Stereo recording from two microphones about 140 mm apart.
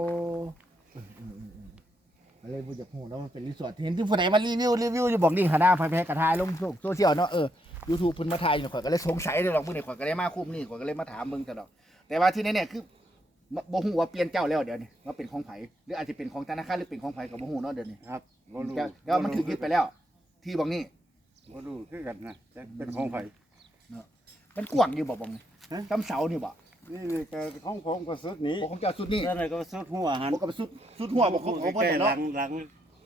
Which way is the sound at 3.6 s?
35° right (ahead or behind).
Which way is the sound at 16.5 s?
Centre (ahead or behind).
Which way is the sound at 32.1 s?
80° right.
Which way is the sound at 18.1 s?
20° right (ahead or behind).